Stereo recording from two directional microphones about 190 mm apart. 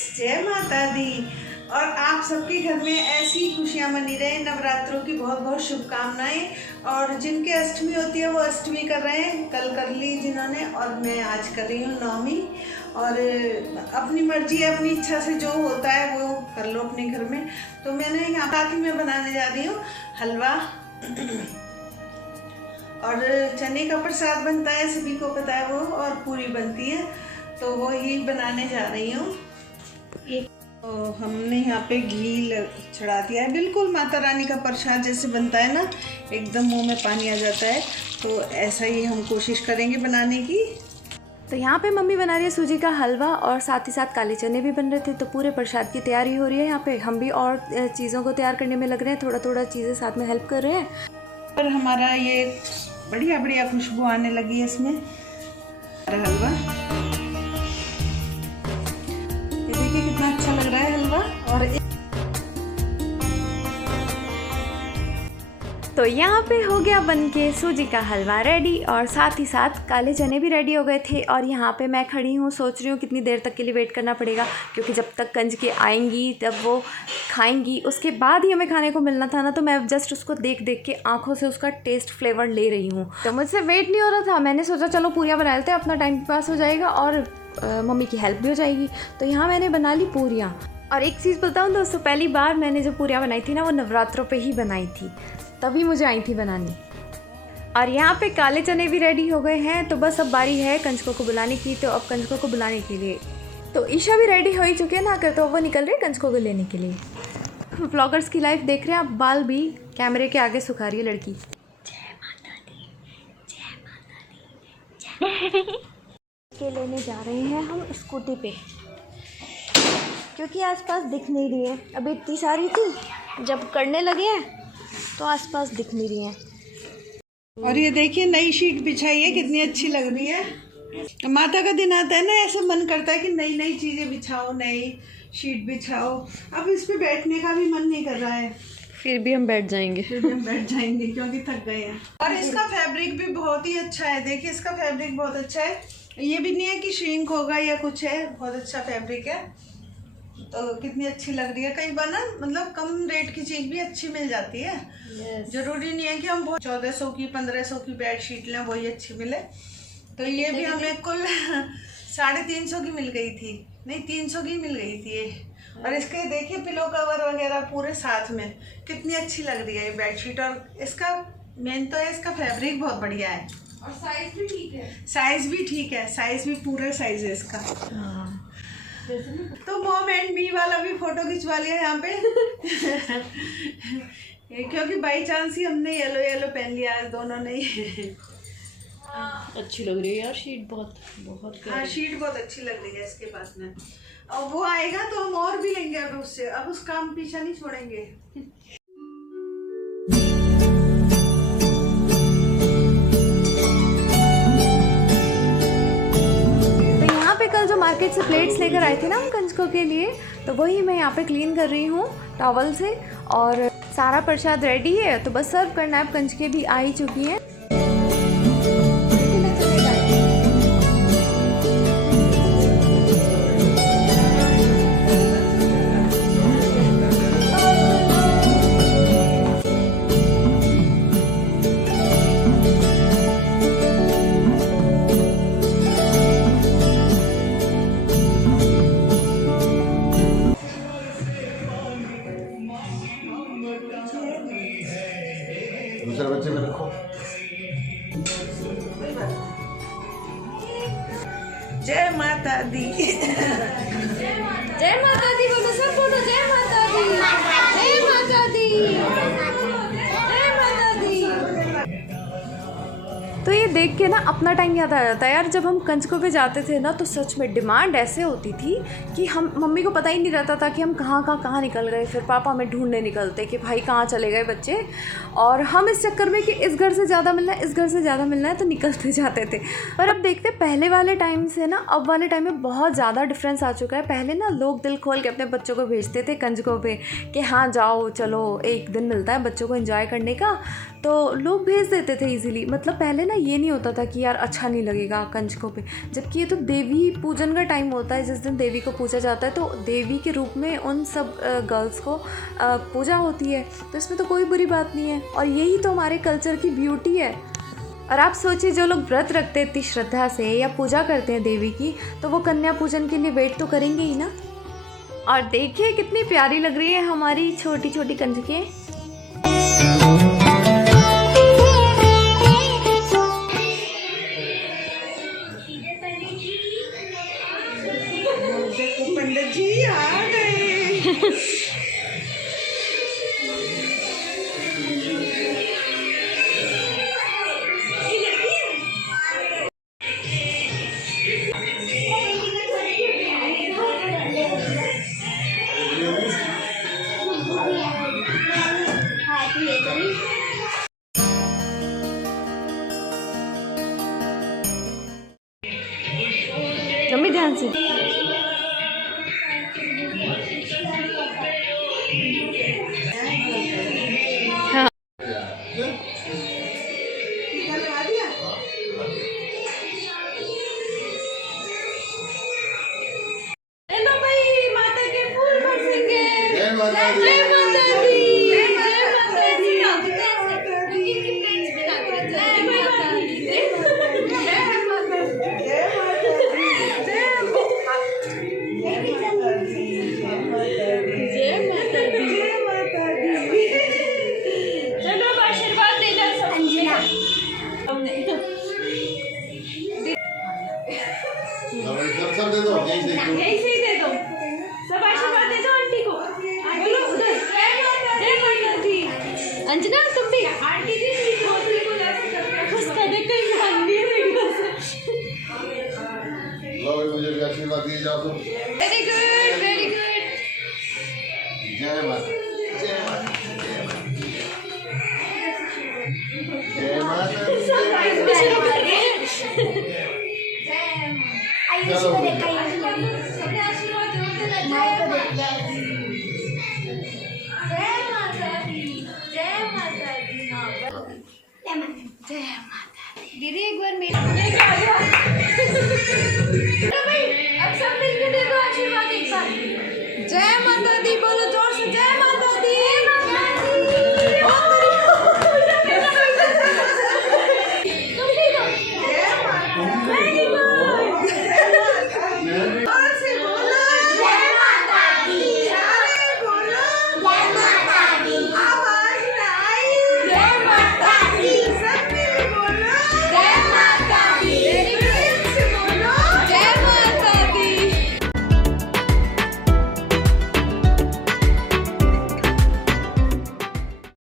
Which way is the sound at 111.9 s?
10° right (ahead or behind).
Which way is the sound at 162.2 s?
5° right (ahead or behind).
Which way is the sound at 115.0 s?
Centre (ahead or behind).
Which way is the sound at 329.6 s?
65° right (ahead or behind).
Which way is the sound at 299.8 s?
20° left (ahead or behind).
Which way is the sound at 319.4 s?
Centre (ahead or behind).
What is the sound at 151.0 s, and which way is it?
A woman's voice, centre (ahead or behind).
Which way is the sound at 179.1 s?
35° left (ahead or behind).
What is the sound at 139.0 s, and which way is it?
A woman's voice, 15° right (ahead or behind).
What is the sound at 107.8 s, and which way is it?
A woman's voice, 15° left (ahead or behind).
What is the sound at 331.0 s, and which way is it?
Laughter, centre (ahead or behind).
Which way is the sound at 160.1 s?
Centre (ahead or behind).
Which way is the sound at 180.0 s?
10° right (ahead or behind).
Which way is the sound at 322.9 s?
Centre (ahead or behind).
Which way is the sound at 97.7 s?
10° left (ahead or behind).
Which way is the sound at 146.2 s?
Centre (ahead or behind).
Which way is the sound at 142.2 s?
5° left (ahead or behind).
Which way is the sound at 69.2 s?
10° left (ahead or behind).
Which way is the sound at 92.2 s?
10° left (ahead or behind).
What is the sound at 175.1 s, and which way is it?
A woman's voice, 5° right (ahead or behind).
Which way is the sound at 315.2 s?
10° left (ahead or behind).